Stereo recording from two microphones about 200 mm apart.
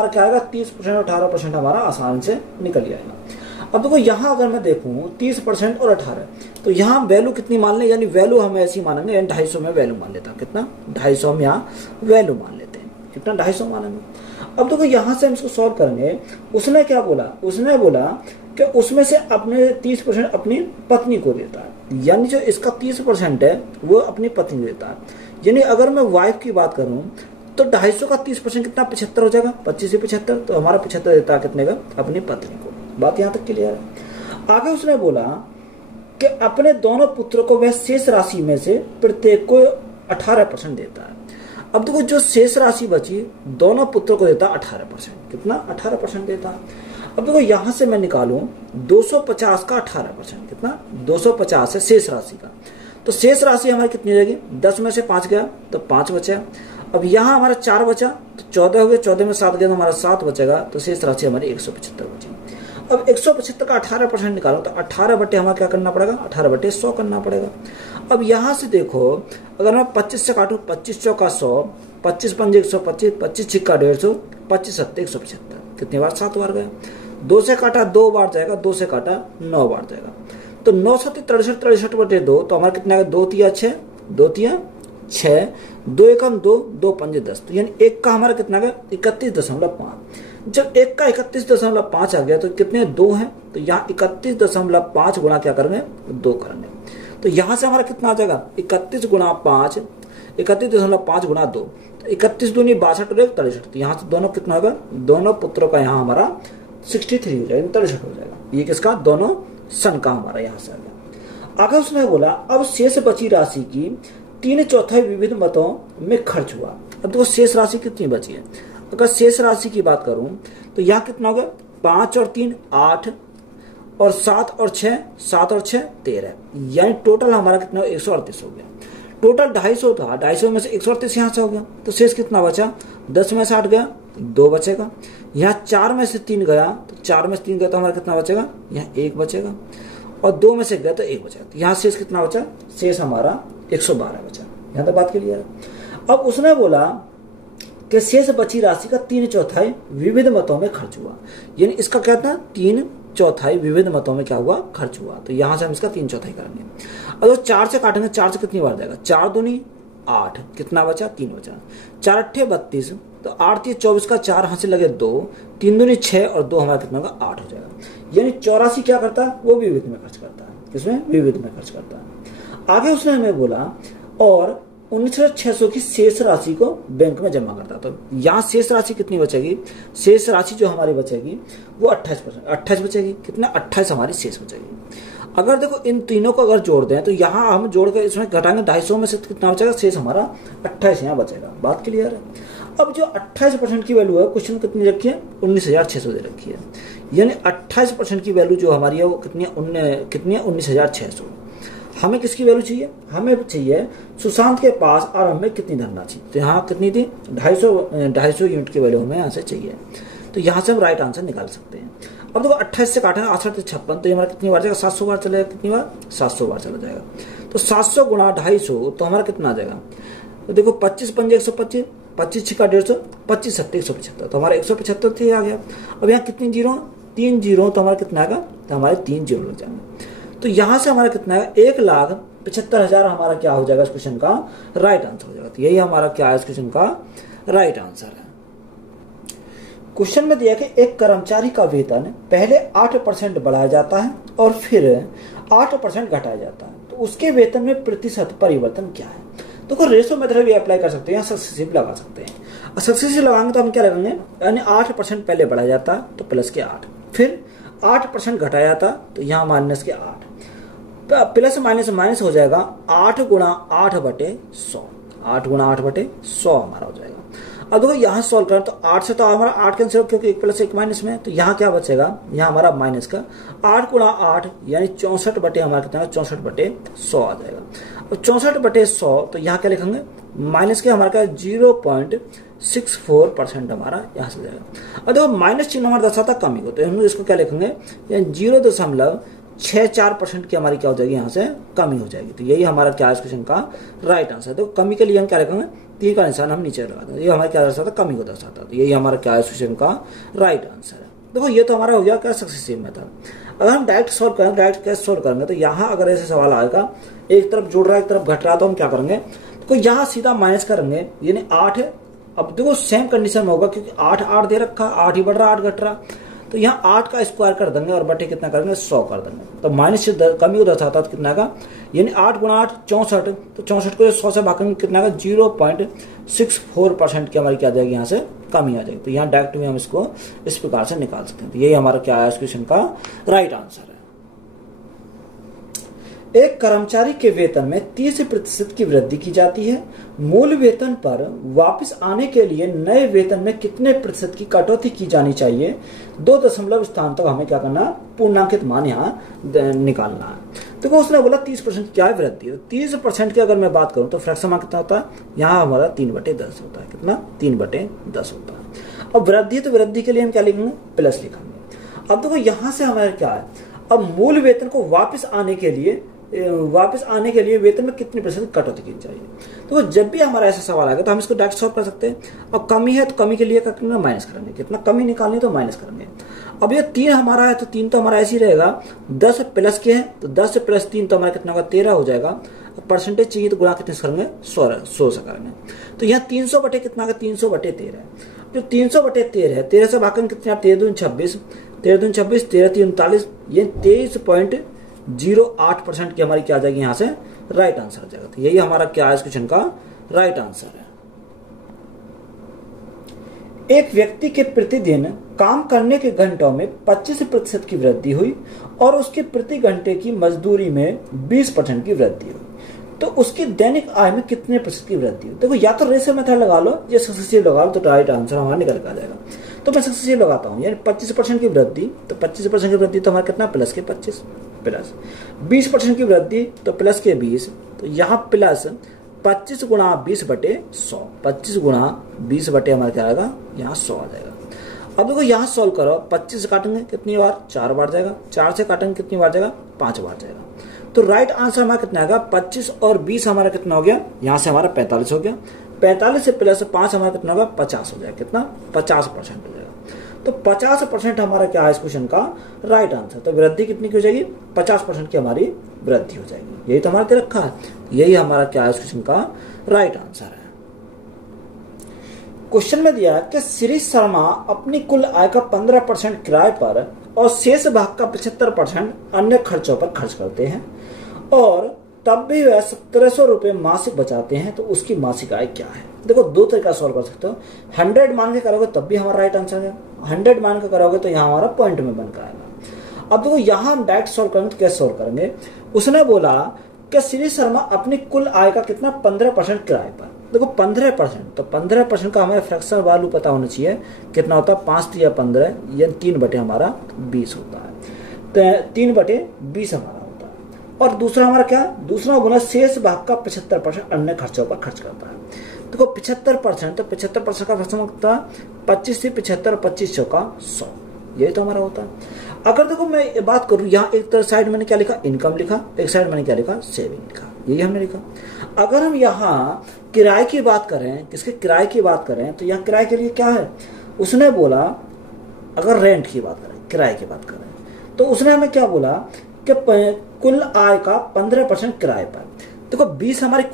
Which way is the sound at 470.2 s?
45° right (ahead or behind).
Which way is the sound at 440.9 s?
55° right (ahead or behind).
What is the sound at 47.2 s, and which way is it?
Speech, 55° right (ahead or behind).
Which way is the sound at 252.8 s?
55° right (ahead or behind).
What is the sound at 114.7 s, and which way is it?
Speech, 50° right (ahead or behind).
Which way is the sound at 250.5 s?
55° right (ahead or behind).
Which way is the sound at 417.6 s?
55° right (ahead or behind).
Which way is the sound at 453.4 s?
55° right (ahead or behind).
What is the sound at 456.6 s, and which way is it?
Speech, 55° right (ahead or behind).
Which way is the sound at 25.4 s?
55° right (ahead or behind).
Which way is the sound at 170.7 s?
55° right (ahead or behind).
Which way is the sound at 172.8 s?
55° right (ahead or behind).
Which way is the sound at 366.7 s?
60° right (ahead or behind).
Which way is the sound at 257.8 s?
55° right (ahead or behind).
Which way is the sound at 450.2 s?
55° right (ahead or behind).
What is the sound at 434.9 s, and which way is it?
Speech, 55° right (ahead or behind).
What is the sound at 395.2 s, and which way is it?
Speech, 50° right (ahead or behind).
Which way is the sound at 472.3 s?
55° right (ahead or behind).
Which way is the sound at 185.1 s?
50° right (ahead or behind).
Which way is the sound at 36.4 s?
55° right (ahead or behind).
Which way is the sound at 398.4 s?
55° right (ahead or behind).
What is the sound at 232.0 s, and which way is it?
Speech, 55° right (ahead or behind).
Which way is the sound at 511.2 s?
55° right (ahead or behind).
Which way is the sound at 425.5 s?
55° right (ahead or behind).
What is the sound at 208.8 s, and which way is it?
Speech, 50° right (ahead or behind).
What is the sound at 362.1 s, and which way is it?
Speech, 60° right (ahead or behind).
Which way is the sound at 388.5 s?
55° right (ahead or behind).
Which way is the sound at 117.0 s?
55° right (ahead or behind).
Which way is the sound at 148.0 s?
60° right (ahead or behind).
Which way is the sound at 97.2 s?
50° right (ahead or behind).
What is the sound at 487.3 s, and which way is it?
Speech, 50° right (ahead or behind).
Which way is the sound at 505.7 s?
55° right (ahead or behind).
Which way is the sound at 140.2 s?
50° right (ahead or behind).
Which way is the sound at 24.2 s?
55° right (ahead or behind).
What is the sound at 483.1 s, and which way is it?
Speech, 50° right (ahead or behind).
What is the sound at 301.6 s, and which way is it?
Speech, 55° right (ahead or behind).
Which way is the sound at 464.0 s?
50° right (ahead or behind).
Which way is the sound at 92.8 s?
55° right (ahead or behind).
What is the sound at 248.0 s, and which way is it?
Speech, 55° right (ahead or behind).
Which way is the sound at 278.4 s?
55° right (ahead or behind).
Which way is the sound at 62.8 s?
55° right (ahead or behind).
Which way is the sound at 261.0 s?
55° right (ahead or behind).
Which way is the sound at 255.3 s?
55° right (ahead or behind).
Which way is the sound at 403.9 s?
50° right (ahead or behind).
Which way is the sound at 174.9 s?
55° right (ahead or behind).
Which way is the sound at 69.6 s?
50° right (ahead or behind).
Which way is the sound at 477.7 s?
55° right (ahead or behind).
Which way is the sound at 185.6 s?
50° right (ahead or behind).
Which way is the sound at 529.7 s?
60° right (ahead or behind).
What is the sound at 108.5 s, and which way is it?
Speech, 55° right (ahead or behind).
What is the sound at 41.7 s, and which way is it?
Speech, 55° right (ahead or behind).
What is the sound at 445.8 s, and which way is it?
Speech, 60° right (ahead or behind).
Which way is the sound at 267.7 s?
55° right (ahead or behind).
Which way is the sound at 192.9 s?
55° right (ahead or behind).